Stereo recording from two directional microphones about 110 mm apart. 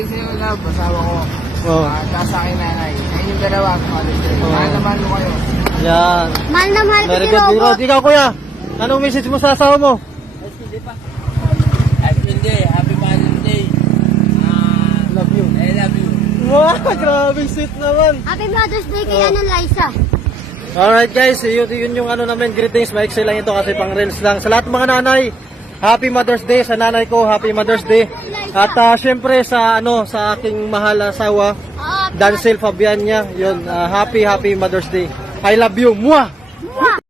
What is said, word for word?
Kasi yung love, asawa ko. Oo. Uh, Tapos sa akin nanay. Ngayon yung dalawa, college rin. Mahal na mahal mo kayo. Yan. Mahal na mahal ko si Robot. Ikaw kuya, anong message mo sa asawa mo? Ay, hindi pa. Happy Monday, happy Monday. Uh, love you. I love you. Wow, grabe sweet naman. Happy Mother's Day kay Ana Liza. Alright guys, yun, yun yung ano namin, greetings. Maiksi lang ito kasi pang reels lang. Sa lahat ng mga nanay, happy Mother's Day. Sa nanay ko, happy Mother's Day. At uh, syempre sa ano sa aking mahal asawa, Dancel Fabian niya, yun, uh, happy happy Mother's Day. I love you. Mwah! Mwah!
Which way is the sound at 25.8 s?
5° left (ahead or behind).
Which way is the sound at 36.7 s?
15° right (ahead or behind).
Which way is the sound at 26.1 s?
15° left (ahead or behind).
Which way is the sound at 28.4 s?
15° left (ahead or behind).